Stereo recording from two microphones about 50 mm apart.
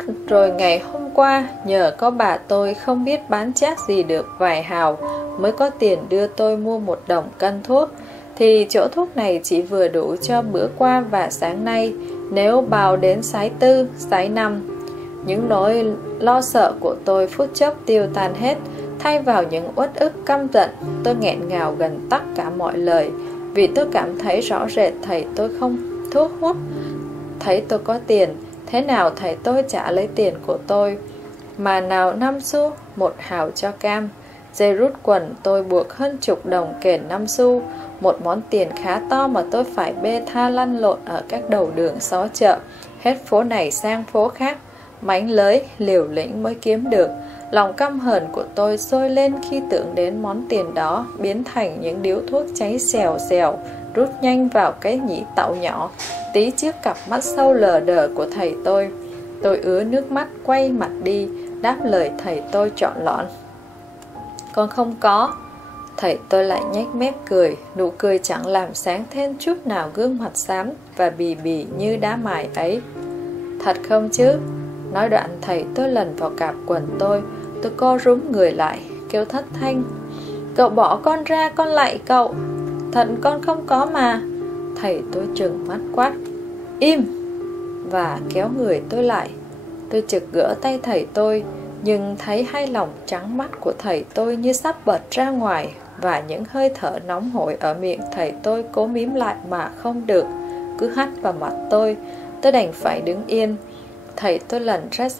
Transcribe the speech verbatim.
Rồi ngày hôm qua nhờ có bà tôi không biết bán chác gì được vài hào mới có tiền đưa tôi mua một đồng cân thuốc, thì chỗ thuốc này chỉ vừa đủ cho bữa qua và sáng nay, nếu bao đến sái tư, sái năm. Những nỗi lo sợ của tôi phút chốc tiêu tan hết, thay vào những uất ức căm giận. Tôi nghẹn ngào gần tắc cả mọi lời, vì tôi cảm thấy rõ rệt thầy tôi không thuốc hút. Thấy tôi có tiền, thế nào thầy tôi trả lấy tiền của tôi, mà nào năm xu một hào cho cam. Dây rút quần tôi buộc hơn chục đồng kền năm xu, một món tiền khá to mà tôi phải bê tha lăn lộn ở các đầu đường xó chợ, hết phố này sang phố khác, mánh lới liều lĩnh mới kiếm được. Lòng căm hờn của tôi sôi lên khi tưởng đến món tiền đó biến thành những điếu thuốc cháy xèo xèo, rút nhanh vào cái nhĩ tậu nhỏ, tí trước cặp mắt sâu lờ đờ của thầy tôi. Tôi ứa nước mắt quay mặt đi, đáp lời thầy tôi trọn lọn: "Con không có." Thầy tôi lại nhếch mép cười, nụ cười chẳng làm sáng thêm chút nào gương mặt xám và bì bì như đá mài ấy. "Thật không chứ?" Nói đoạn thầy tôi lần vào cạp quần tôi. Tôi co rúm người lại, kêu thất thanh: "Cậu bỏ con ra, con lạy cậu." "Thật con không có mà." Thầy tôi trừng mắt quát: "Im!" và kéo người tôi lại. Tôi chực gỡ tay thầy tôi, nhưng thấy hai lòng trắng mắt của thầy tôi như sắp bật ra ngoài, và những hơi thở nóng hổi ở miệng thầy tôi cố mím lại mà không được, cứ hắt vào mặt tôi. Tôi đành phải đứng yên. Thầy tôi lần ra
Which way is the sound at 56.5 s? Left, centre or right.
Centre.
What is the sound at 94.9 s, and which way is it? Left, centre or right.
A woman's voice, centre.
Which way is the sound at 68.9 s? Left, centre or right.
Right.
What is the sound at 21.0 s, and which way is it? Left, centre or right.
A woman's voice, right.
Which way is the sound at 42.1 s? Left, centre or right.
Right.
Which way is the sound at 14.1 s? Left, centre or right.
Right.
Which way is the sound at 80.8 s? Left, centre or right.
Right.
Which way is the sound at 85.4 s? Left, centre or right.
Centre.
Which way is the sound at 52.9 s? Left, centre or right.
Centre.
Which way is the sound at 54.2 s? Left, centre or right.
Right.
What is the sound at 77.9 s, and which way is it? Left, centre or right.
A woman's voice, centre.